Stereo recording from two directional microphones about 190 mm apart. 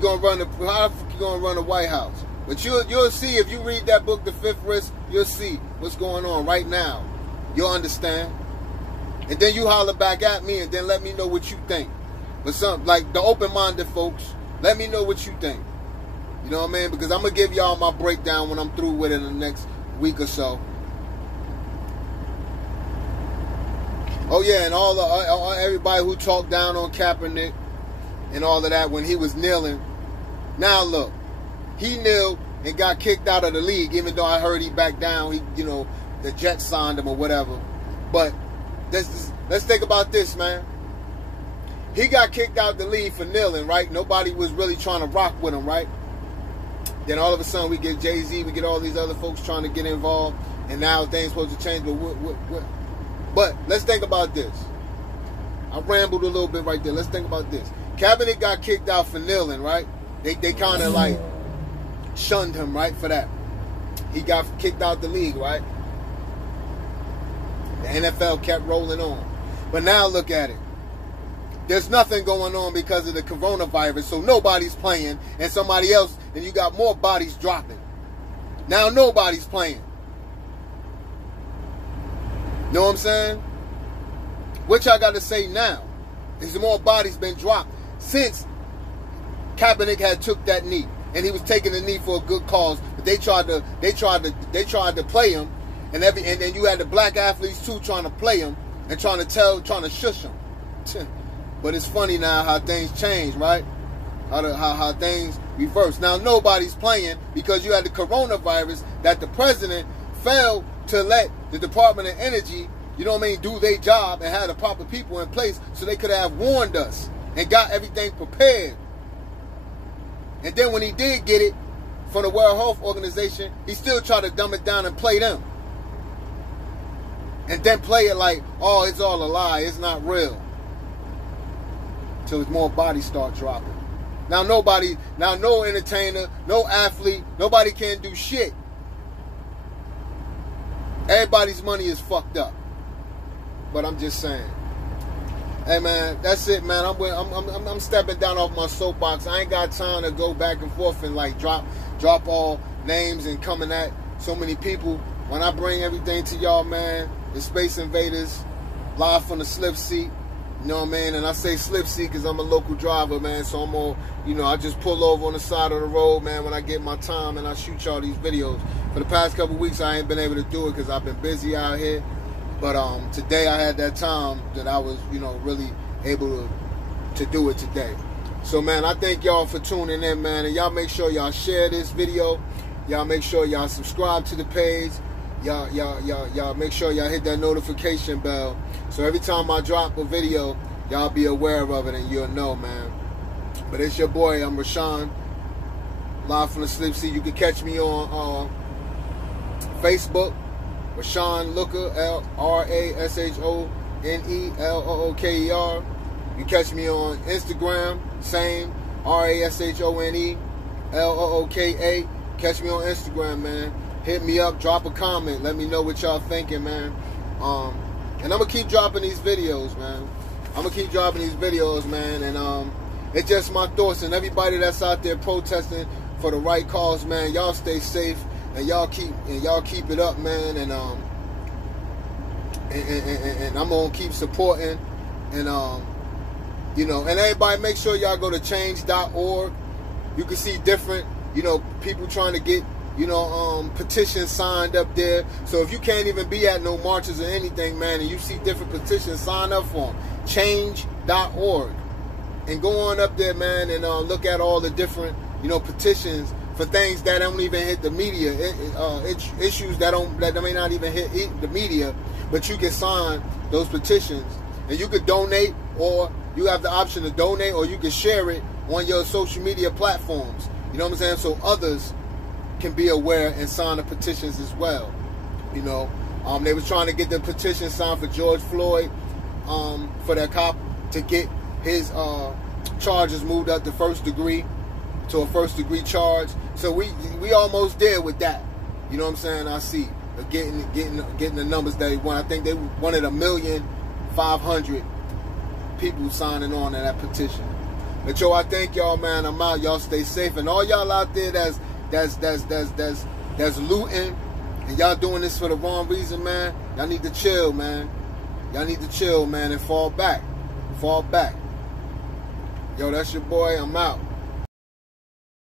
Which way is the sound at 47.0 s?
10° right (ahead or behind).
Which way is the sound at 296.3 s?
10° right (ahead or behind).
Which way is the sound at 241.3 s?
15° right (ahead or behind).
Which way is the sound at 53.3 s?
10° right (ahead or behind).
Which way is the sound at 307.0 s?
15° right (ahead or behind).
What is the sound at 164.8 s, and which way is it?
Speech, 10° right (ahead or behind).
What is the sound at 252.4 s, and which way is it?
Speech, 10° right (ahead or behind).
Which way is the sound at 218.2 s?
10° right (ahead or behind).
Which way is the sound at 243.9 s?
15° right (ahead or behind).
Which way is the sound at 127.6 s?
10° right (ahead or behind).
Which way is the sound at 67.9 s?
10° right (ahead or behind).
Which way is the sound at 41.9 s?
10° right (ahead or behind).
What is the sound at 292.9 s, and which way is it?
Speech, 10° right (ahead or behind).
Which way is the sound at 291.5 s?
10° right (ahead or behind).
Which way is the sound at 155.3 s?
15° right (ahead or behind).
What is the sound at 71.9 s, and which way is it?
Speech, 10° right (ahead or behind).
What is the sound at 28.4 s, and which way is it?
Speech, 10° right (ahead or behind).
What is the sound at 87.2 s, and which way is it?
Speech, 10° right (ahead or behind).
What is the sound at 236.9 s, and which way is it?
Speech, 15° right (ahead or behind).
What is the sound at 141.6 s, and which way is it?
Speech, 10° right (ahead or behind).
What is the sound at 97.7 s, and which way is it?
Speech, 10° right (ahead or behind).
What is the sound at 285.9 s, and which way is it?
Speech, 10° right (ahead or behind).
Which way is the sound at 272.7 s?
10° right (ahead or behind).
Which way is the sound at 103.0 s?
10° right (ahead or behind).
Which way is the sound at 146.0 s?
10° right (ahead or behind).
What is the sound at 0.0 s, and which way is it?
Speech, 10° right (ahead or behind).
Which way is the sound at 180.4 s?
10° right (ahead or behind).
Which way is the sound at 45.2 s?
10° right (ahead or behind).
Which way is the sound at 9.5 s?
10° right (ahead or behind).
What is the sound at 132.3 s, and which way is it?
Speech, 10° right (ahead or behind).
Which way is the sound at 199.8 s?
10° right (ahead or behind).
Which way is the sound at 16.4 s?
10° right (ahead or behind).